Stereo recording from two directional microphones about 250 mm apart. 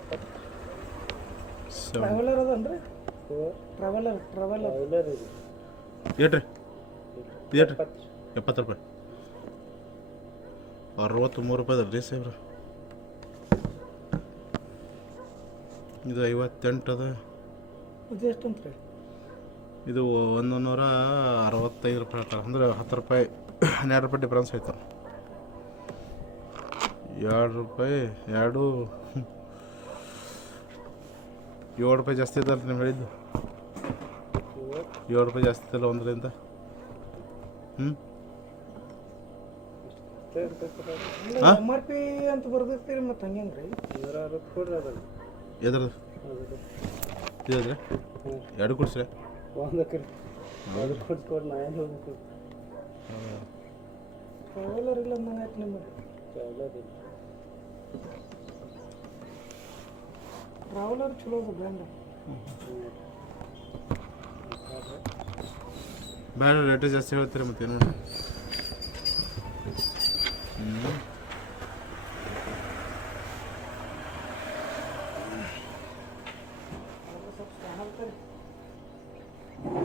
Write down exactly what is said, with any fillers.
Traveller ಅದನ್ರಿ traveller traveller ಏಟ್ರಿ ಏಟ್ರಿ ಎಪ್ಪತ್ತು ರೂಪಾಯಿ ಅರವತ್ತ್ಮೂರು ರೂಪಾಯಿ ಅದ ರೀ ಸಾಹೇಬ್ರ. ಇದು ಐವತ್ತೆಂಟು ಅದ. ಇದು ಎಷ್ಟು ಅಂತ ರೀ? ಇದು ಒಂದು ನೂರ ಅರವತ್ತೈದು ರೂಪಾಯಿ ಹೇಳ್ತಾರೆ. ಅಂದ್ರೆ ಹತ್ತು ರೂಪಾಯಿ ಹನ್ನೆರಡು ರೂಪಾಯಿ ಡಿಫ್ರೆನ್ಸ್ ಆಯ್ತು. ಎರಡು ರೂಪಾಯಿ ಎರಡು ಏಳು ರೂಪಾಯಿ ಜಾಸ್ತಿ ಇದ್ದಲ್ಲ ನೀವು ಹೇಳಿದ್ದು. ಏಳು ರೂಪಾಯಿ ಜಾಸ್ತಿ ಇದ್ದಲ್ಲ ಒಂದರಿಂದ. ಹ್ಞೂ ಎಮ್ ಆರ್ ಪಿ ಅಂತ ಬರ್ದಿರ್ತೀರಿ ಮತ್ತು ಹಂಗೆ ರೀ ಎದ್ರದ್ದು ಇದ್ರಿ ಎರಡು ಕೊಡ್ಸ್ರಿ ಟ್ರಾವೆಲರ್ ಇಲ್ಲ ಅಂದಂಗೆ ಆಯ್ತು ನಿಮಗೆ. ಟ್ರಾವೆಲರ್ ಚಲೋ ಅದ ಬ್ರ್ಯಾಂಡ್. ಬೇಡ ರೇಟ್ ಜಾಸ್ತಿ ಹೇಳ್ತೀರಿ ಮತ್ತೆ ಏನು ಮಾಡಿ. ಹ್ಞೂ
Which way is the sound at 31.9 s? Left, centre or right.
Left.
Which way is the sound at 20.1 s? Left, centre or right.
Left.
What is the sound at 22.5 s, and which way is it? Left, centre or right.
Speech, left.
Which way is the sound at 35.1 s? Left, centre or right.
Left.